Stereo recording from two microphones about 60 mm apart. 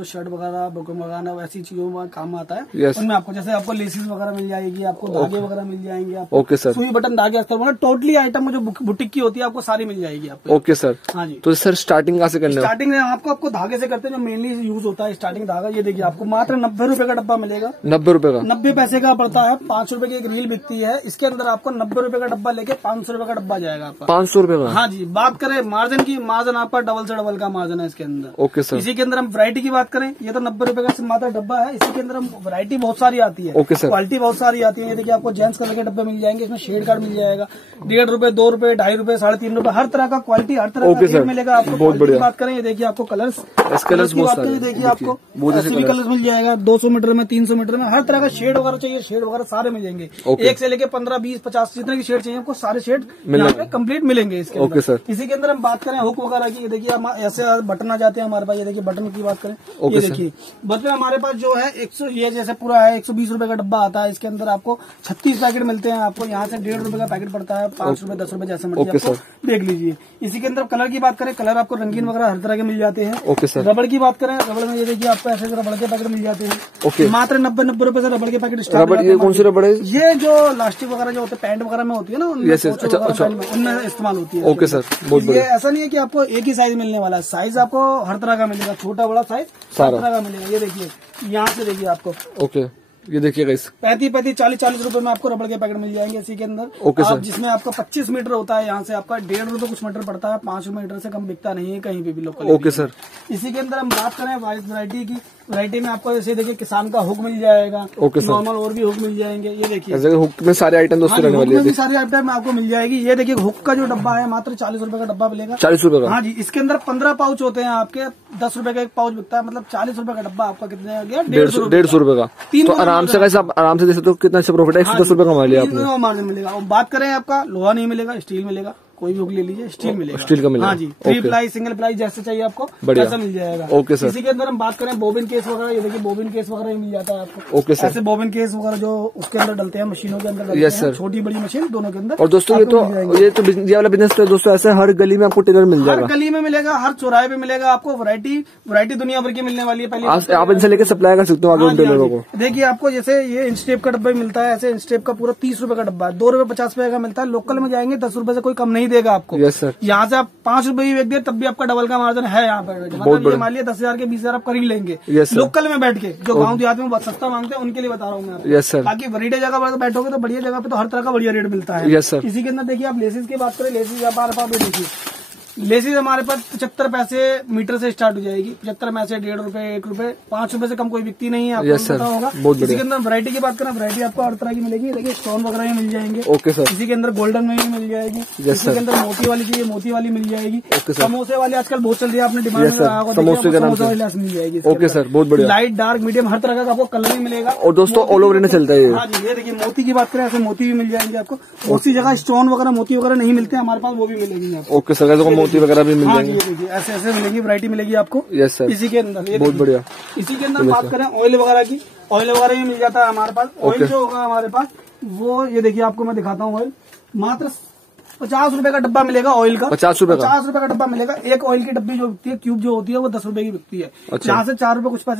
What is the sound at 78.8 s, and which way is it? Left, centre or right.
A man's voice, right.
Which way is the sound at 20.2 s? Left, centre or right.
Left.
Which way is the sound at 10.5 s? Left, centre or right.
Centre.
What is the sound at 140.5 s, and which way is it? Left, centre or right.
A man's voice, centre.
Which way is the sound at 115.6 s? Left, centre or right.
Right.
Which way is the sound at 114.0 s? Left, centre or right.
Right.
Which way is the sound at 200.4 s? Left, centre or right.
Right.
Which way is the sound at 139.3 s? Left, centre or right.
Right.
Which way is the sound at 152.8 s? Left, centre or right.
Centre.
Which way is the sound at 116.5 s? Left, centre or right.
Centre.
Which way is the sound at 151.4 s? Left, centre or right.
Right.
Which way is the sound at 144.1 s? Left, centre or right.
Right.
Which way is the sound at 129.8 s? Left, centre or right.
Centre.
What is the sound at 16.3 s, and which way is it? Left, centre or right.
Speech, left.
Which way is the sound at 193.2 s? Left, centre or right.
Right.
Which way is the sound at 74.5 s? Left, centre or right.
Centre.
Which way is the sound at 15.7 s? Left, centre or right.
Left.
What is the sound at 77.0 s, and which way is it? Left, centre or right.
Speech, centre.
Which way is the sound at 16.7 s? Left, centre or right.
Left.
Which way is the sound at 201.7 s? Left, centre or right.
Right.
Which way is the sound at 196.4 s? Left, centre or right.
Left.